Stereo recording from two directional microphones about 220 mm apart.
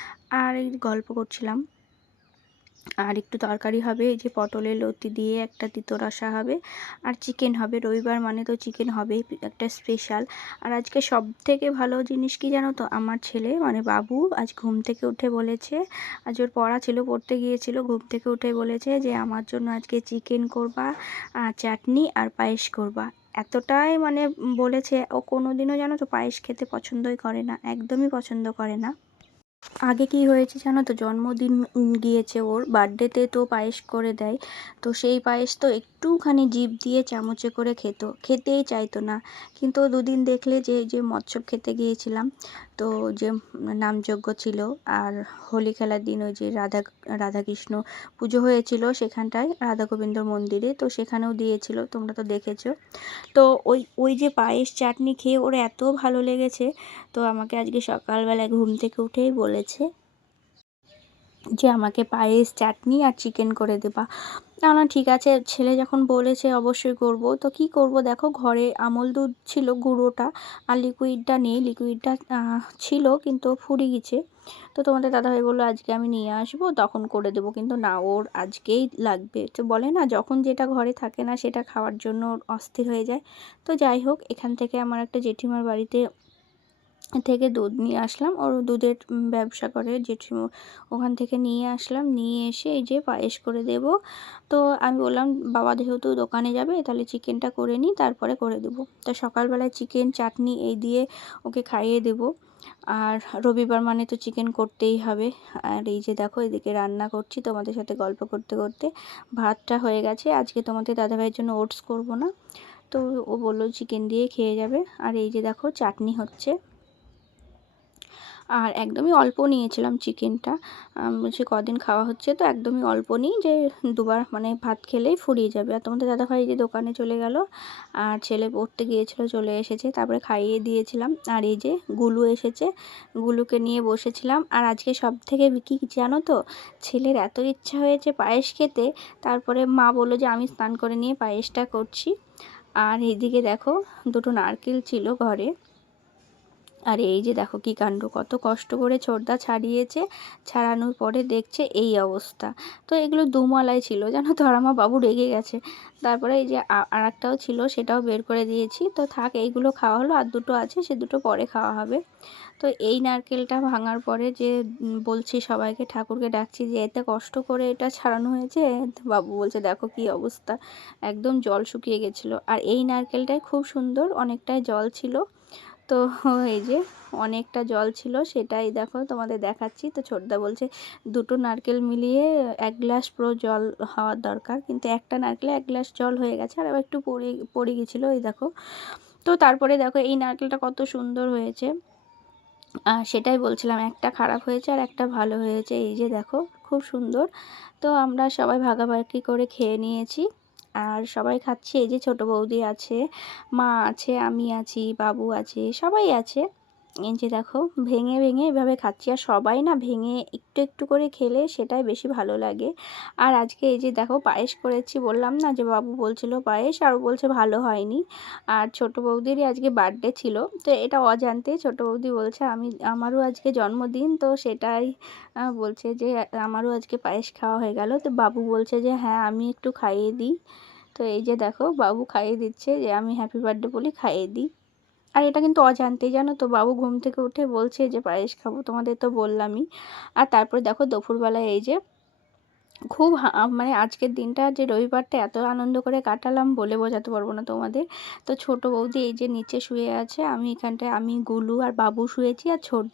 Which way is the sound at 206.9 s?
25° left (ahead or behind).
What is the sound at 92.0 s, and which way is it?
Speech, 25° left (ahead or behind).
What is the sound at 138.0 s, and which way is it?
Speech, 25° left (ahead or behind).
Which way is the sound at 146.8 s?
25° left (ahead or behind).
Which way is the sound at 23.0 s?
15° left (ahead or behind).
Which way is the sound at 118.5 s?
25° left (ahead or behind).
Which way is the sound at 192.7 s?
25° left (ahead or behind).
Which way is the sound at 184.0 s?
25° left (ahead or behind).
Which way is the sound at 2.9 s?
10° left (ahead or behind).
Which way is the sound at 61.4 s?
25° left (ahead or behind).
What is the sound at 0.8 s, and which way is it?
Speech, 15° left (ahead or behind).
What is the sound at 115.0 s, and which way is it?
Speech, 25° left (ahead or behind).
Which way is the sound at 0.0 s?
15° left (ahead or behind).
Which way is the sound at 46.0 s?
20° left (ahead or behind).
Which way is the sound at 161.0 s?
25° left (ahead or behind).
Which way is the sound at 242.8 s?
20° left (ahead or behind).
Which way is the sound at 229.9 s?
25° left (ahead or behind).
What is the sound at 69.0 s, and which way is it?
Speech, 25° left (ahead or behind).